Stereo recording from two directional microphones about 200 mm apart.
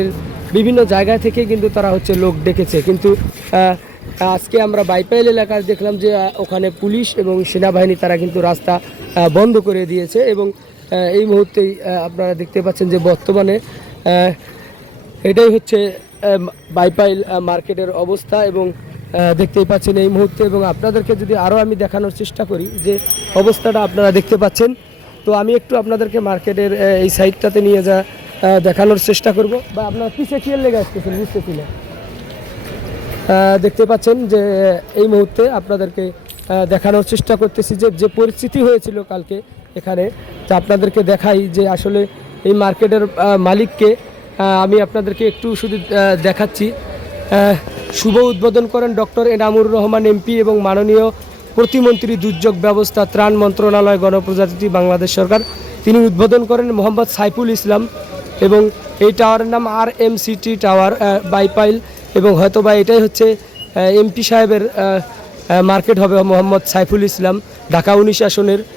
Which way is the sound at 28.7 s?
Centre (ahead or behind).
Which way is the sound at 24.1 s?
15° left (ahead or behind).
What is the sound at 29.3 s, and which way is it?
A man's voice, 15° left (ahead or behind).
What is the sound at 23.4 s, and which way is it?
Speech, centre (ahead or behind).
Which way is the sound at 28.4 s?
25° right (ahead or behind).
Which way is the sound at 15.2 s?
5° right (ahead or behind).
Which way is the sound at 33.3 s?
20° left (ahead or behind).